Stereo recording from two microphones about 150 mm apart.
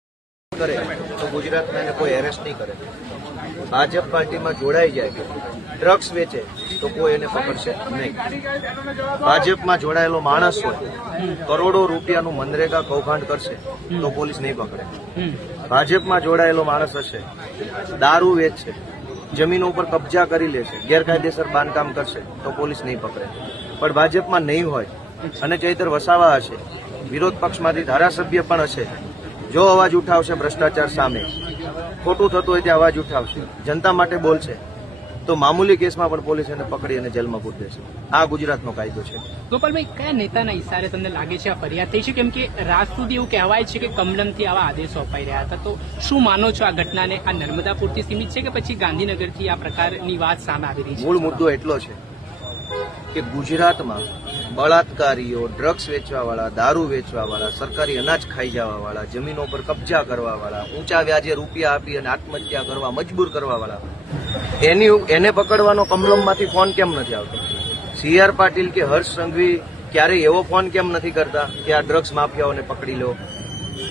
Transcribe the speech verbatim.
કરે તો ગુજરાતમાં એને કોઈ એરેસ્ટ નહીં કરે. ભાજપ પાર્ટીમાં જોડાઈ જાય, ડ્રગ્સ વેચે તો કોઈ એને પકડશે નહીં. ભાજપમાં જોડાયેલો માણસ હોય, કરોડો રૂપિયાનું મનરેગા કૌભાંડ કરશે તો પોલીસ નહીં પકડે. ભાજપમાં જોડાયેલો માણસ હશે, દારૂ વેચશે, જમીનો ઉપર કબજા કરી લેશે, ગેરકાયદેસર બાંધકામ કરશે તો પોલીસ નહીં પકડે. પણ ભાજપમાં નહીં હોય અને ચૈતર વસાવા હશે, વિરોધ પક્ષમાંથી ધારાસભ્ય પણ હશે, જો અવાજ ઉઠાવશે ભ્રષ્ટાચાર સામે, ખોટું થતું હોય ત્યાં અવાજ ઉઠાવશે, જનતા માટે બોલશે તો મામૂલી કેસમાં પણ પોલીસ એને પકડી અને જેલમાં પૂરી દેશે. આ ગુજરાતનો કાયદો છે. ગોપાલભાઈ, કયા નેતાના ઇશારે તમને લાગે છે આ ફરિયાદ થઈ છે? કેમ કે રાત સુધી એવું કહેવાય છે કે કમલમથી આવા આદેશો અપાઈ રહ્યા હતા. તો શું માનો છો આ ઘટનાને? આ નર્મદા પૂરતી સીમિત છે કે પછી ગાંધીનગરથી આ પ્રકારની વાત સામે આવી રહી છે? મૂળ મુદ્દો એટલો છે કે ગુજરાતમાં બળાત્કારીઓ, ડ્રગ્સ વેચવાવાળા, દારૂ વેચવાવાળા, સરકારી અનાજ ખાઈ જવાવાળા, જમીનો પર કબજા કરવાવાળા, ઊંચા વ્યાજે રૂપિયા આપી અને આત્મહત્યા કરવા મજબૂર કરવાવાળા, એની એને પકડવાનો કમલમમાંથી ફોન કેમ નથી આવતો? સી આર પાટીલ કે હર્ષ સંઘવી ક્યારેય એવો ફોન કેમ નથી કરતા કે આ ડ્રગ્સ માફિયાઓને પકડી લો?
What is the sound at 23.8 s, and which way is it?
Speech, 15° left (ahead or behind).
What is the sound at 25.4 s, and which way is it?
A man's voice, 15° left (ahead or behind).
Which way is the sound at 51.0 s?
15° left (ahead or behind).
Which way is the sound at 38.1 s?
5° left (ahead or behind).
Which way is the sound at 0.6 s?
Centre (ahead or behind).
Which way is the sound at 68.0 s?
5° left (ahead or behind).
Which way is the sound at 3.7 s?
5° left (ahead or behind).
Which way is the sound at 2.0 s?
Centre (ahead or behind).